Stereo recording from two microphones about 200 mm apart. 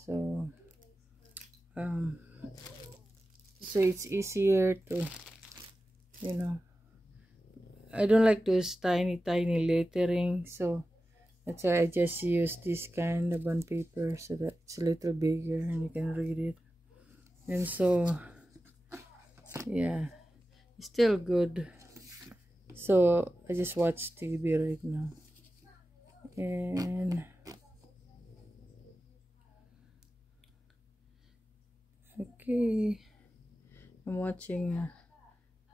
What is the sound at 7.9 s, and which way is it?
Speech, 5° right (ahead or behind).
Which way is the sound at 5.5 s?
15° right (ahead or behind).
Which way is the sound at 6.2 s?
15° right (ahead or behind).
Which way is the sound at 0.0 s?
15° right (ahead or behind).